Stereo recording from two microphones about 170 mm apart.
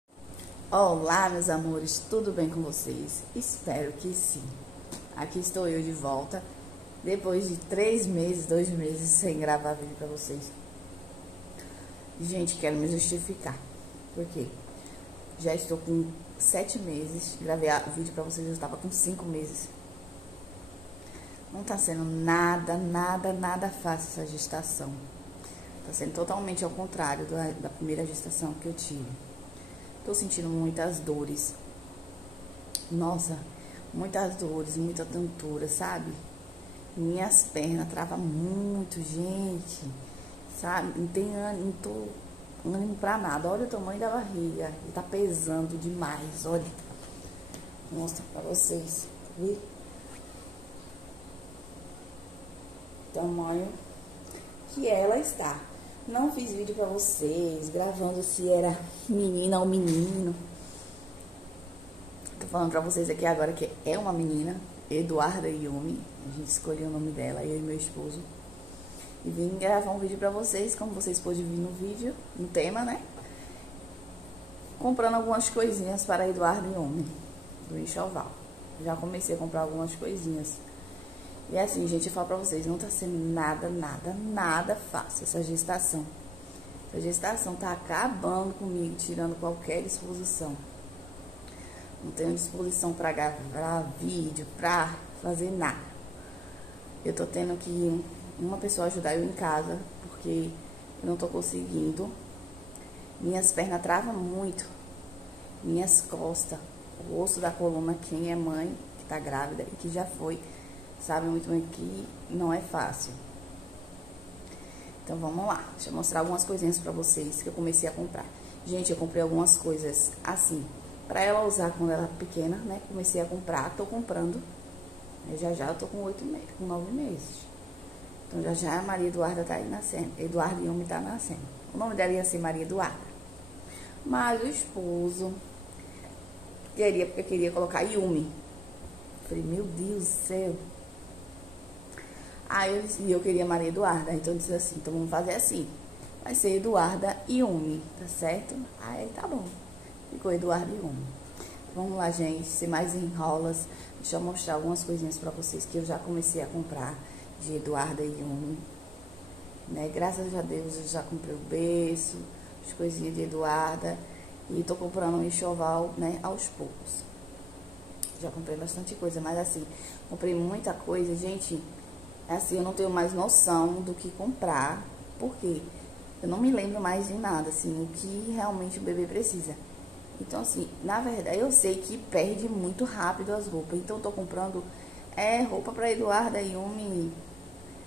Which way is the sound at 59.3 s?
10° left (ahead or behind).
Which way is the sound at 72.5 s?
10° left (ahead or behind).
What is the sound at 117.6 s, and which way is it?
A woman's voice, 10° left (ahead or behind).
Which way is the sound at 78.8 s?
10° left (ahead or behind).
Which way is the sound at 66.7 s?
10° left (ahead or behind).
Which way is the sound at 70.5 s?
10° left (ahead or behind).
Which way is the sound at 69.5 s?
10° left (ahead or behind).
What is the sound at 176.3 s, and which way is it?
A woman's voice, 10° left (ahead or behind).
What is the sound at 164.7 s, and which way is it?
A woman's voice, 10° left (ahead or behind).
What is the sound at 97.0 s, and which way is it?
A woman's voice, 10° left (ahead or behind).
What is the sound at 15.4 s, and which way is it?
A woman's voice, 10° left (ahead or behind).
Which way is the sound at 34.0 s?
10° left (ahead or behind).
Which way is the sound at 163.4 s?
10° left (ahead or behind).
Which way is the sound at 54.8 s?
30° left (ahead or behind).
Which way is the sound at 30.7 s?
5° left (ahead or behind).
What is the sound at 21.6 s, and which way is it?
A woman's voice, 10° left (ahead or behind).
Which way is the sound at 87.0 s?
10° left (ahead or behind).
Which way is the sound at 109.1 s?
10° left (ahead or behind).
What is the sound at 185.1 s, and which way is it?
A woman's voice, 10° left (ahead or behind).